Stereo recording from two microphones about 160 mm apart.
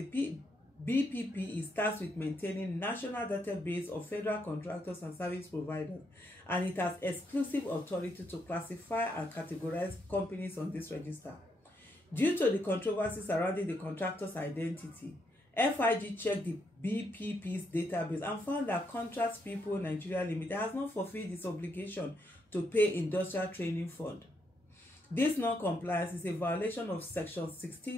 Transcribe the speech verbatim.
B P P is tasked with maintaining national database of federal contractors and service providers, and it has exclusive authority to classify and categorize companies on this register. Due to the controversy surrounding the contractor's identity, F I G checked the B P P's database and found that Contracts People Nigeria Limited has not fulfilled its obligation to pay Industrial Training Fund. This non-compliance is a violation of Section sixteen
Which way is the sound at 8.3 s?
10° left (ahead or behind).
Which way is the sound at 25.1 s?
15° left (ahead or behind).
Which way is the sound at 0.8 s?
10° left (ahead or behind).